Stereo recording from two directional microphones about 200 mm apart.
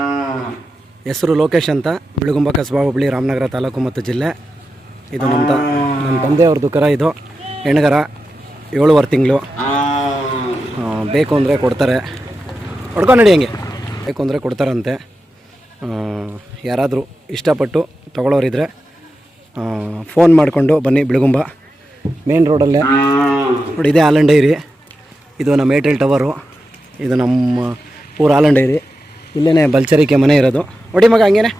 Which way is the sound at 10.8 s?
Centre (ahead or behind).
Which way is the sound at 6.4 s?
15° right (ahead or behind).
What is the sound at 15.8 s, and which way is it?
A man's voice, centre (ahead or behind).